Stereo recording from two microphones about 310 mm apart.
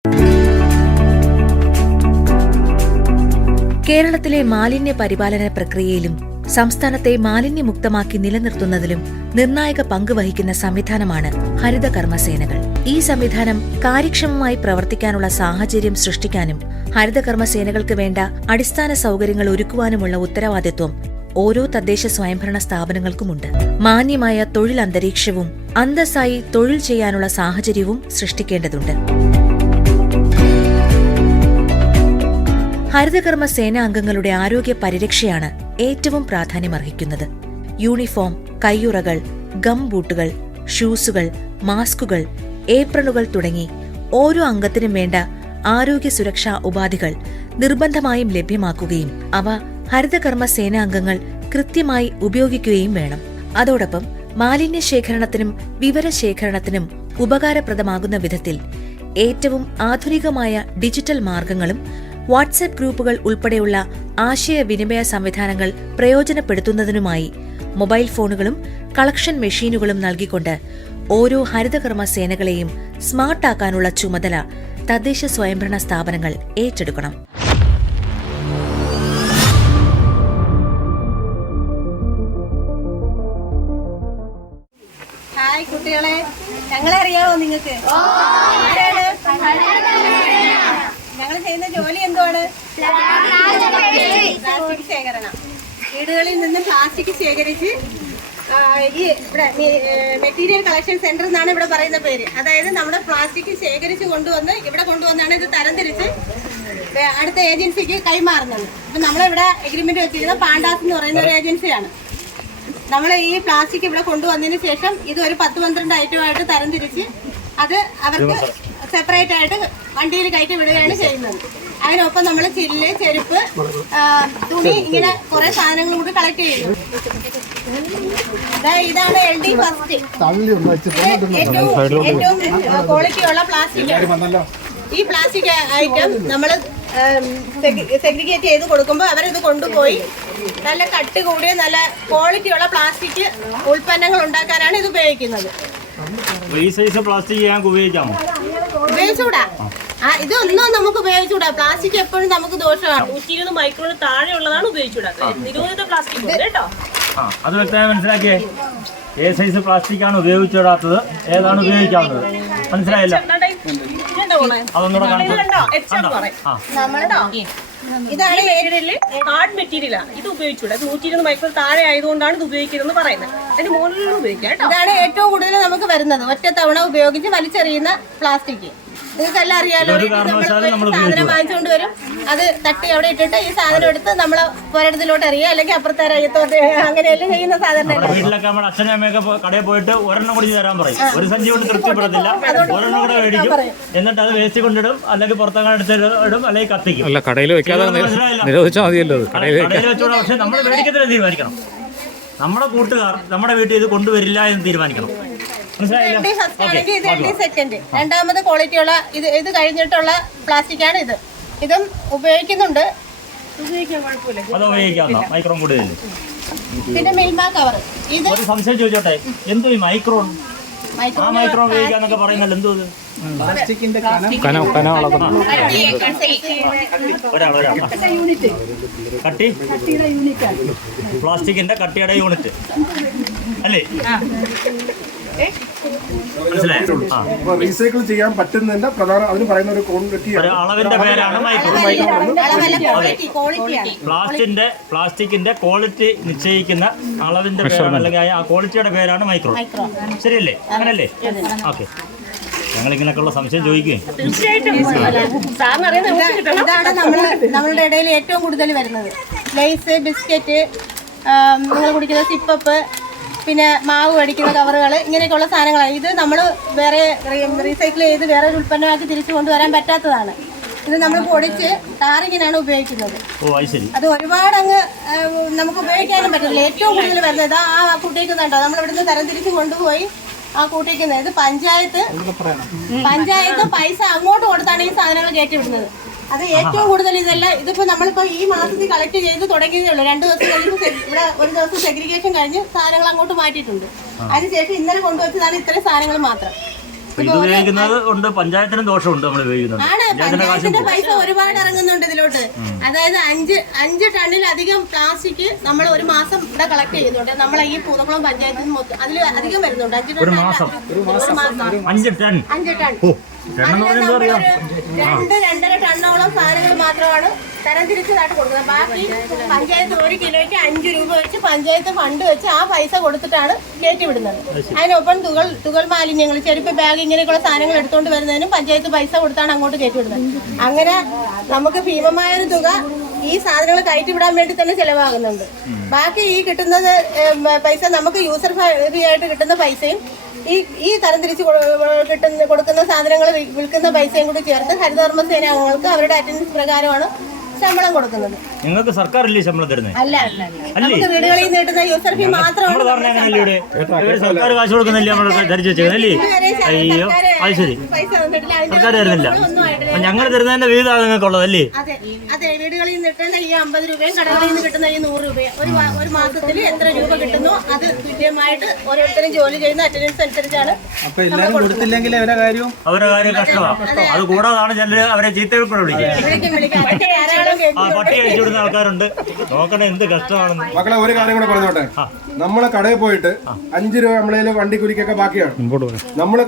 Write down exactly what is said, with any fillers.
കേരളത്തിലെ മാലിന്യ പരിപാലന പ്രക്രിയയിലും സംസ്ഥാനത്തെ മാലിന്യമുക്തമാക്കി നിലനിർത്തുന്നതിലും നിർണായക പങ്ക് വഹിക്കുന്ന സംവിധാനമാണ് ഹരിത കർമ്മസേനകൾ. ഈ സംവിധാനം കാര്യക്ഷമമായി പ്രവർത്തിക്കാനുള്ള സാഹചര്യം സൃഷ്ടിക്കാനും ഹരിത കർമ്മസേനകൾക്ക് വേണ്ട അടിസ്ഥാന സൗകര്യങ്ങൾ ഒരുക്കുവാനുമുള്ള ഉത്തരവാദിത്വം ഓരോ തദ്ദേശ സ്വയംഭരണ സ്ഥാപനങ്ങൾക്കുമുണ്ട്. മാന്യമായ തൊഴിൽ അന്തരീക്ഷവും അന്തസ്സായി തൊഴിൽ ചെയ്യാനുള്ള സാഹചര്യവും സൃഷ്ടിക്കേണ്ടതുണ്ട്. ഹരിതകർമ്മ സേനാ അംഗങ്ങളുടെ ആരോഗ്യ പരിരക്ഷയാണ് ഏറ്റവും പ്രാധാന്യമർഹിക്കുന്നത്. യൂണിഫോം, കയ്യുറകൾ, ഗം ബൂട്ടുകൾ, ഷൂസുകൾ, മാസ്കുകൾ, ഏപ്രണുകൾ തുടങ്ങി ഓരോ അംഗത്തിനും വേണ്ട ആരോഗ്യ സുരക്ഷാ ഉപാധികൾ നിർബന്ധമായും ലഭ്യമാക്കുകയും അവ ഹരിതകർമ്മ സേനാ അംഗങ്ങൾ കൃത്യമായി ഉപയോഗിക്കുകയും വേണം. അതോടൊപ്പം മാലിന്യ ശേഖരണത്തിനും വിവരശേഖരണത്തിനും ഉപകാരപ്രദമാകുന്ന വിധത്തിൽ ഏറ്റവും ആധുനികമായ ഡിജിറ്റൽ മാർഗങ്ങളും വാട്സ്ആപ്പ് ഗ്രൂപ്പുകൾ ഉൾപ്പെടെയുള്ള ആശയവിനിമയ സംവിധാനങ്ങൾ പ്രയോജനപ്പെടുത്തുന്നതിനുമായി മൊബൈൽ ഫോണുകളും കളക്ഷൻ മെഷീനുകളും നൽകിക്കൊണ്ട് ഓരോ ഹരിതകർമ്മ സേനകളെയും സ്മാർട്ടാക്കാനുള്ള ചുമതല തദ്ദേശ സ്വയംഭരണ സ്ഥാപനങ്ങൾ ഏറ്റെടുക്കണം. ഹായ് കുട്ടികളെ, ഞങ്ങളെ അറിയാവോ നിങ്ങൾക്ക്? ഞങ്ങൾ ചെയ്യുന്ന ജോലി എന്തുവാണ്? പ്ലാസ്റ്റിക് ശേഖരണം. വീടുകളിൽ നിന്ന് പ്ലാസ്റ്റിക് ശേഖരിച്ച് ഈ ഇവിടെ മെറ്റീരിയൽ കളക്ഷൻ സെന്റർ എന്നാണ് ഇവിടെ പറയുന്ന പേര്. അതായത് നമ്മുടെ പ്ലാസ്റ്റിക് ശേഖരിച്ച് കൊണ്ടുവന്ന് ഇവിടെ കൊണ്ടുവന്നാണ് ഇത് തരംതിരിച്ച് അടുത്ത ഏജൻസിക്ക് കൈമാറുന്നത്. അപ്പം നമ്മളിവിടെ എഗ്രിമെന്റ് വെച്ചിരുന്ന പാണ്ടാസ് എന്ന് പറയുന്ന ഒരു ഏജൻസിയാണ്. നമ്മൾ ഈ പ്ലാസ്റ്റിക് ഇവിടെ കൊണ്ടുവന്നതിന് ശേഷം ഇത് ഒരു പത്ത് പന്ത്രണ്ട് ഐറ്റമായിട്ട് തരംതിരിച്ച് അത് അവർക്ക് സെപ്പറേറ്റ് ആയിട്ട് വണ്ടിയിൽ കയറ്റി വിടുകയാണ് ചെയ്യുന്നത്. അതിനൊപ്പം നമ്മൾ ചില്ല്, ചെരുപ്പ്, തുണി, ഇങ്ങനെ കുറെ സാധനങ്ങൾ കൂടി കളക്ട് ചെയ്യുന്നു. ഇതാണ് എൽ ഡി ഫസ്റ്റ്, ഏറ്റവും ഏറ്റവും ക്വാളിറ്റി ഉള്ള പ്ലാസ്റ്റിക്. ഈ പ്ലാസ്റ്റിക് ഐറ്റം നമ്മൾ സെഗ്രിഗേറ്റ് ചെയ്ത് കൊടുക്കുമ്പോൾ അവരിത് കൊണ്ടുപോയി നല്ല കട്ട് കൂടിയ നല്ല ക്വാളിറ്റിയുള്ള പ്ലാസ്റ്റിക് ഉൽപ്പന്നങ്ങൾ ഉണ്ടാക്കാനാണ് ഇത് ഉപയോഗിക്കുന്നത്. ഉപയോഗിച്ചൂടാ, ഇതൊന്നും നമുക്ക് ഉപയോഗിച്ചൂടാ. പ്ലാസ്റ്റിക് എപ്പോഴും നമുക്ക് ദോഷമാണ്. നൂറ്റി ഇരുപത് മൈക്രോന് താഴെയുള്ളതാണ് ഉപയോഗിച്ചൂടാ. നിരോധിത പ്ലാസ്റ്റിക് കേട്ടോ. അത് വ്യക്തമായി മനസ്സിലാക്കിയേ. ഏത് സൈസ് പ്ലാസ്റ്റിക് ആണ് ഉപയോഗിച്ചിടാത്തത്, ഏതാണ് ഉപയോഗിക്കാവുന്നത്, മനസ്സിലായല്ലോ? അതൊന്നുകൂടെ ഇതാണ് ഹാർഡ് മെറ്റീരിയലാണ്. ഇത് ഉപയോഗിച്ചൂടാ. നൂറ്റി ഇരുപത് മൈക്രോ താഴെ ആയതുകൊണ്ടാണ് ഇത് ഉപയോഗിക്കുന്നത് പറയുന്നത്. അതിന് മുകളിലും ഉപയോഗിക്കാം. ഇതാണ് ഏറ്റവും കൂടുതൽ നമുക്ക് വരുന്നത്. ഒറ്റ തവണ ഉപയോഗിച്ച് വലിച്ചെറിയുന്ന പ്ലാസ്റ്റിക്. നിങ്ങൾക്കെല്ലാം അറിയാലോ. സാധനം വാങ്ങിച്ചുകൊണ്ട് വരും, അത് തട്ടി അവിടെ ഇട്ടിട്ട് ഈ സാധനം എടുത്ത് നമ്മളെ ഒരിടത്തിലോട്ട് എറിയുക, അല്ലെങ്കിൽ അപ്പുറത്തെ അയ്യത്തോട്ട്, അങ്ങനെയല്ലേ ചെയ്യുന്ന സാധനം. വീട്ടിലൊക്കെ നമ്മുടെ അച്ഛനും അമ്മയൊക്കെ കടയിൽ പോയിട്ട് ഒരെണ്ണം കൂടി തരാൻ പറയും. ഒരു സഞ്ചി കൊണ്ട് തൃപ്തിപ്പെടത്തില്ല, ഒരെണ്ണം കൂടെ മേടിക്കും. എന്നിട്ട് അത് വേസ്റ്റ് കൊണ്ടിടും, അല്ലെങ്കിൽ പുറത്തങ്ങനെ എടുത്തിടും, അല്ലെങ്കിൽ കത്തിക്കും. അല്ല, കടയിൽ വെക്കാതെ നിരോധിച്ചാൽ മതിയല്ലോ. കടയിൽ വെച്ചോളാം, പക്ഷെ നമ്മൾ മേടിക്കത്തില്ല തീരുമാനിക്കണം. നമ്മുടെ കൂട്ടുകാർ നമ്മുടെ വീട്ടിൽ ഇത് കൊണ്ടുവരില്ല എന്ന് തീരുമാനിക്കണം. സെക്കൻഡ് രണ്ടാമത് ക്വാളിറ്റിയുള്ള ഇത് ഇത് കഴിഞ്ഞിട്ടുള്ള പ്ലാസ്റ്റിക് ആണ് ഇത്. ഇതും ഉപയോഗിക്കുന്നുണ്ട്, ഉപയോഗിക്കാൻ കുഴപ്പമില്ല, അത് ഉപയോഗിക്കാവുന്ന മൈക്രോൺ കൂടുതൽ. പിന്നെ മിൽമ കവർ. ഇത് ഒരു സംശയം ചോദിച്ചോട്ടെ, എന്തോ ഈ മൈക്രോൺ ആ മൈക്രോൺ ഉപയോഗിക്കാന്നൊക്കെ പറയുന്നത് എന്തോ കട്ടി പ്ലാസ്റ്റിക്കിന്റെ കട്ടിയുടെ യൂണിറ്റ് അല്ലേ? റീസൈക്കിൾ ചെയ്യാൻ പറ്റുന്നതിന്റെ പ്രധാന അതിന് പറയുന്ന ഒരു ക്വാണ്ടിറ്റി അളവിന്റെ പേരാണ് മൈക്രോൺ. പ്ലാസ്റ്റിക്കിന്റെ പ്ലാസ്റ്റിക്കിന്റെ ക്വാളിറ്റി നിശ്ചയിക്കുന്ന അളവിന്റെ പേരാണ്, അല്ലെങ്കിൽ ആ ക്വാളിറ്റിയുടെ പേരാണ് മൈക്രോൺ. ശരിയല്ലേ? അങ്ങനല്ലേ? ഓക്കെ. ഞങ്ങൾ ഇങ്ങനെയൊക്കെയുള്ള സംശയം ചോദിക്കുകയും ഇതാണ് നമ്മളുടെ ഇടയിൽ ഏറ്റവും കൂടുതൽ വരുന്നത്. ലേസ്, ബിസ്ക്കറ്റ്, നിങ്ങൾ കുടിക്കുന്ന സിപ്പപ്പ്, പിന്നെ മാവ് മേടിക്കുന്ന കവറുകൾ, ഇങ്ങനെയൊക്കെയുള്ള സാധനങ്ങളാണ്. ഇത് നമ്മൾ വേറെ റീസൈക്കിൾ ചെയ്ത് വേറെ ഒരു ഉൽപ്പന്നമാക്കി തിരിച്ചു കൊണ്ടുവരാൻ പറ്റാത്തതാണ്. ഇത് നമ്മൾ പൊടിച്ച് ടാറിങ്ങിനാണ് ഉപയോഗിക്കുന്നത്. അത് ഒരുപാട് അങ്ങ് നമുക്ക് ഉപയോഗിക്കാനും പറ്റില്ല. ഏറ്റവും കൂടുതൽ വരുന്നത് ഇതാ ആ കുട്ടിക്കുന്നുണ്ടോ, നമ്മൾ ഇവിടുന്ന് തരംതിരിച്ച് കൊണ്ടുപോയി ആ കൂട്ടിക്കുന്നത്. ഇത് പഞ്ചായത്ത് പഞ്ചായത്ത് പൈസ അങ്ങോട്ട് കൊടുത്താണ് ഈ സാധനങ്ങൾ കയറ്റിവിടുന്നത്. അത് ഏറ്റവും കൂടുതൽ ഇതെല്ലാം ഇതിപ്പോൾ നമ്മളിപ്പോൾ ഈ മാസത്തിൽ കളക്ട് ചെയ്ത് തുടങ്ങിയതേ ഉള്ളൂ. രണ്ട് ദിവസം കഴിയുമ്പോൾ ഇവിടെ ഒരു ദിവസം സെഗ്രിഗേഷൻ കഴിഞ്ഞ് സാധനങ്ങൾ അങ്ങോട്ട് മാറ്റിയിട്ടുണ്ട്. അതിനുശേഷം ഇന്നലെ കൊണ്ടുവച്ചതാണ് ഇത്രയും സാധനങ്ങൾ മാത്രം. പഞ്ചായത്തിന്റെ ദോഷമുണ്ട്. ആണ് പഞ്ചായത്തിന്റെ പൈസ ഒരുപാട് ഇറങ്ങുന്നുണ്ട് ഇതിലോട്ട്. അതായത് അഞ്ച് അഞ്ച് ടണ്ണിലധികം പ്ലാസ്റ്റിക് നമ്മൾ ഒരു മാസം ഇവിടെ കളക്ട് ചെയ്യുന്നുണ്ട്. നമ്മളെ ഈ പൂതക്കുളം പഞ്ചായത്തിന് മൊത്തം അതിൽ അധികം വരുന്നുണ്ട്. അഞ്ച് ടൺ അഞ്ച് ടൺ അഞ്ച് ടൺ രണ്ട് രണ്ടര ടണ്ണോളം സാധനങ്ങൾ മാത്രമാണ് തരംതിരിച്ചതായിട്ട് കൊടുക്കുന്നത്. ബാക്കി പഞ്ചായത്ത് ഒരു കിലോയ്ക്ക് അഞ്ച് രൂപ വെച്ച് പഞ്ചായത്ത് ഫണ്ട് വെച്ച് ആ പൈസ കൊടുത്തിട്ടാണ് കയറ്റിവിടുന്നത്. അതിനൊപ്പം തുകൾ തുകൾ മാലിന്യങ്ങൾ, ചെരുപ്പ്, ബാഗ്, ഇങ്ങനെയൊക്കെയുള്ള സാധനങ്ങൾ എടുത്തുകൊണ്ട് വരുന്നതിനും പഞ്ചായത്ത് പൈസ കൊടുത്താണ് അങ്ങോട്ട് കയറ്റിവിടുന്നത്. അങ്ങനെ നമുക്ക് ഭീമമായൊരു തുക ഈ സാധനങ്ങൾ കയറ്റിവിടാൻ വേണ്ടി തന്നെ ചെലവാകുന്നുണ്ട്. ബാക്കി ഈ കിട്ടുന്നത് പൈസ നമുക്ക് യൂസർ ഫ്രീ ആയിട്ട് കിട്ടുന്ന പൈസയും ഈ ഈ തരംതിരിച്ച് കിട്ടുന്ന കൊടുക്കുന്ന സാധനങ്ങൾ വിൽക്കുന്ന പൈസയും കൂടി ചേർത്ത് ഹരിതകർമ്മസേന അംഗങ്ങൾക്ക് അവരുടെ അറ്റൻഡൻസ് പ്രകാരമാണ് ശമ്പളം കൊടുക്കുന്നത്. നിങ്ങൾക്ക് സർക്കാരില്ലേ ശമ്പളം തരുന്നത്? അല്ല, നമുക്ക് വീടുകളിൽ നിന്ന് കിട്ടുന്ന യൂസർ ഫീ മാത്രമാണ്. സർക്കാർ കാശ് കൊടുക്കുന്നില്ല, അയ്യോ അത് ശരി, സർക്കാർ തരുന്നില്ല. ഞങ്ങൾ തരുന്നതിന്റെ വീതമാണ് നിങ്ങൾക്കുള്ളതല്ലേ? അതെ അതെ, വീടുകളിൽ നിന്ന് കിട്ടുന്ന ഈ അമ്പത് രൂപയും കടകളിൽ നിന്ന് കിട്ടുന്ന ഈ നൂറ് രൂപയും ഒരു ഒരു മാസത്തിൽ എത്ര രൂപ കിട്ടുന്നു അത് തുല്യമായിട്ട് ഓരോരുത്തരും ജോലി ചെയ്യുന്ന അറ്റൻഡൻസ് അനുസരിച്ചാണ്. അപ്പൊ എല്ലാവരും കൊടുത്തില്ലെങ്കിൽ അവരുടെ കാര്യം അവരുടെ കാര്യം കഷ്ടമാണ്. അത് കൂടാതാണ് ചിലർ അവരെ ചീത്ത വിളിക്കുന്നത്. പട്ടി അടിച്ചുവിടുന്ന ആൾക്കാരുണ്ട്. നോക്കണേ എന്ത് കഷ്ടമാണെന്ന്. മക്കളെ ഒരു കാര്യം കൂടെ പറഞ്ഞോട്ടെ, നമ്മളെ കടയിൽ പോയിട്ട് അഞ്ചു രൂപ നമ്മളെ വണ്ടി കുലിക്കൊക്കെ ബാക്കിയാണ്. നമ്മള്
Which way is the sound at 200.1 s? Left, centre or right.
Centre.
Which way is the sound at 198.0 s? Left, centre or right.
Left.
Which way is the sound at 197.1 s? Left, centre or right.
Centre.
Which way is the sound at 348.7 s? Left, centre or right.
Left.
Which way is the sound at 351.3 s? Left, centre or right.
Centre.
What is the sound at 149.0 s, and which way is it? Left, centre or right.
A woman's voice, centre.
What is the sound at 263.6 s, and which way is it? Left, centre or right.
A woman's voice, centre.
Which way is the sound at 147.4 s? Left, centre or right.
Left.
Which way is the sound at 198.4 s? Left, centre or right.
Centre.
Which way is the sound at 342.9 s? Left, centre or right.
Centre.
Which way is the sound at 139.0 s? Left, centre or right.
Centre.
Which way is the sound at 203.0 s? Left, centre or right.
Centre.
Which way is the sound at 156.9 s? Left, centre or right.
Centre.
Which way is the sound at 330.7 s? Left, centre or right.
Centre.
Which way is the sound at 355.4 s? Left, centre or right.
Centre.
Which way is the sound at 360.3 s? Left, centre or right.
Centre.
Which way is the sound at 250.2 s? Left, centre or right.
Left.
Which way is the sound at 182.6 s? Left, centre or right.
Centre.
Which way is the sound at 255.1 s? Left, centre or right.
Centre.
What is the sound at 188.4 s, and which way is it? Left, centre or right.
A man's voice, left.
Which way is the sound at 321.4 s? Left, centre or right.
Centre.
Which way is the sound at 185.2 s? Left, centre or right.
Centre.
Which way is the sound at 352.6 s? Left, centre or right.
Left.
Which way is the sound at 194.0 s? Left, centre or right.
Left.